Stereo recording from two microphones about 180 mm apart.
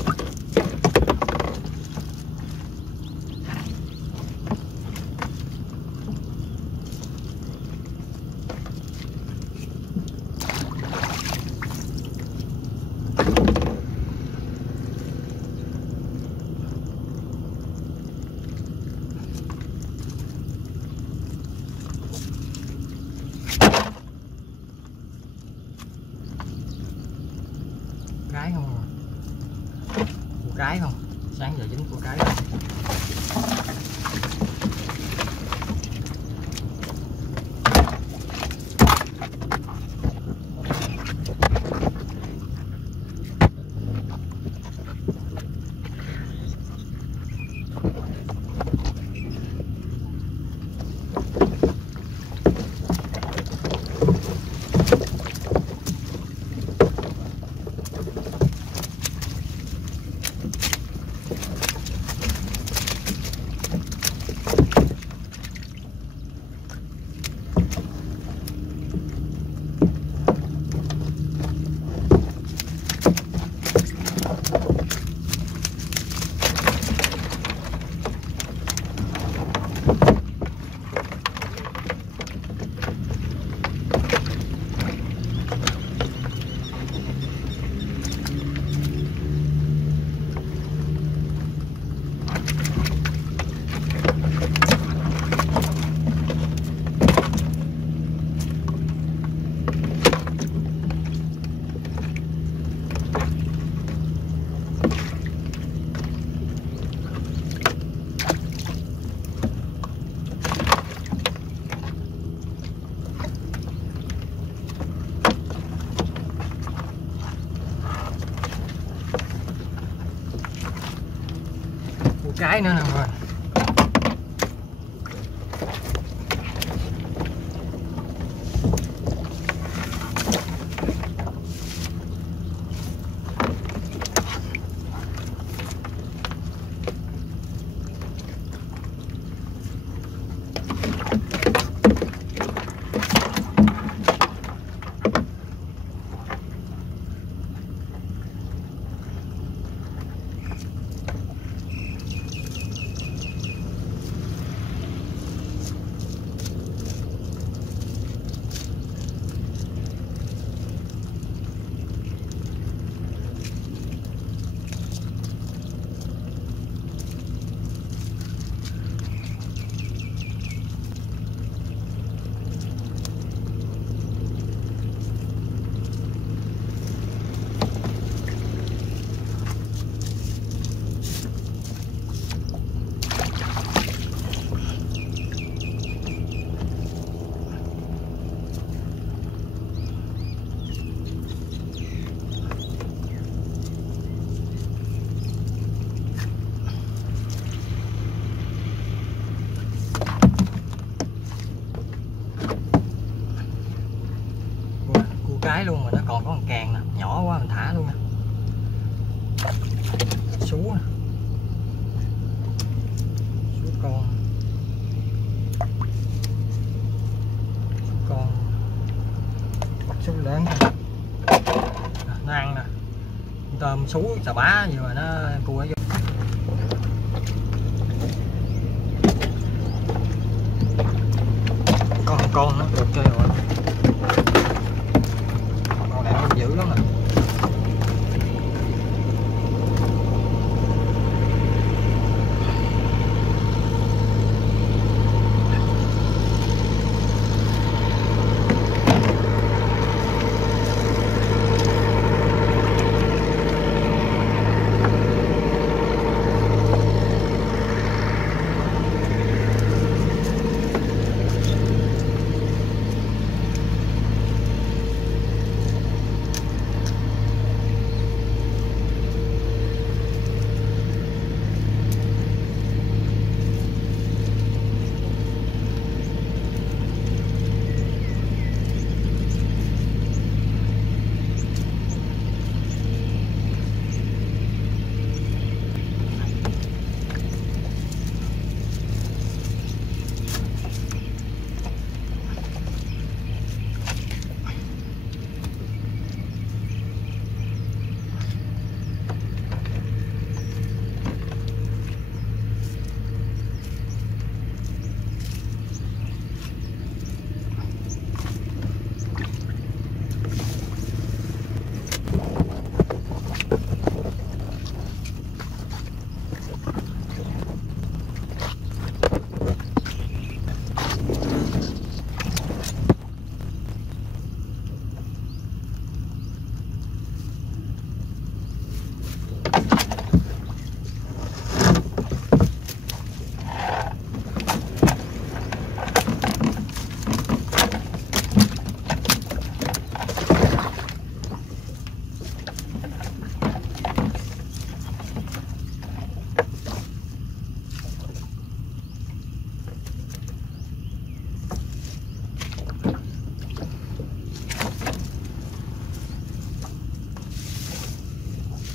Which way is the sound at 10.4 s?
25° left (ahead or behind).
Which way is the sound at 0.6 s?
15° left (ahead or behind).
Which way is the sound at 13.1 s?
15° left (ahead or behind).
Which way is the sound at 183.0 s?
25° left (ahead or behind).